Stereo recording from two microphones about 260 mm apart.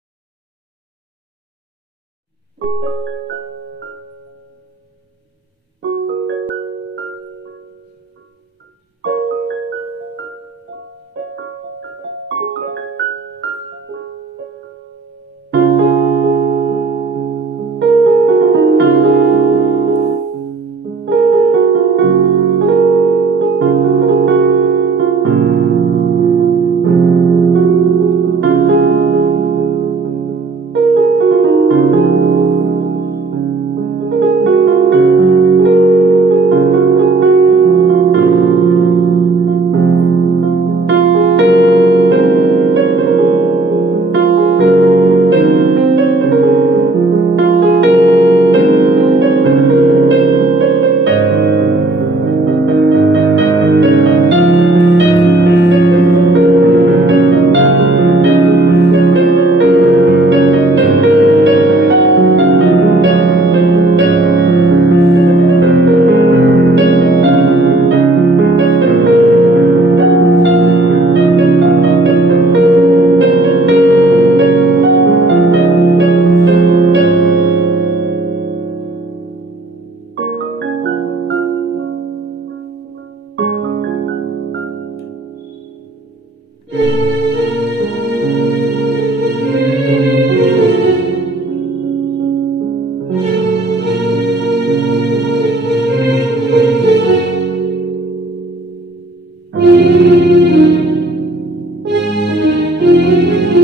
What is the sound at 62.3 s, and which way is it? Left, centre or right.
Music, right.